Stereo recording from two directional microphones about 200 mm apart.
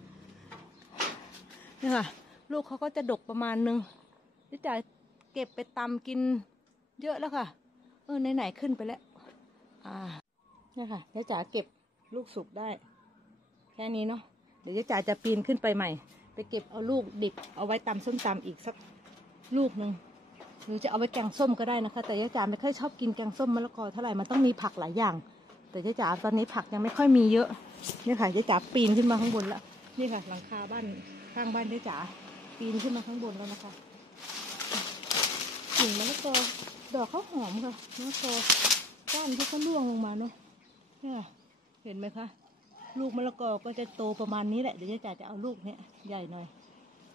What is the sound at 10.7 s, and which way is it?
Speech, 20° right (ahead or behind).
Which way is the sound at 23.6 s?
20° right (ahead or behind).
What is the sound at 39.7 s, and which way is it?
Speech, 35° right (ahead or behind).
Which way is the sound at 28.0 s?
15° right (ahead or behind).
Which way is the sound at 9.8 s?
Centre (ahead or behind).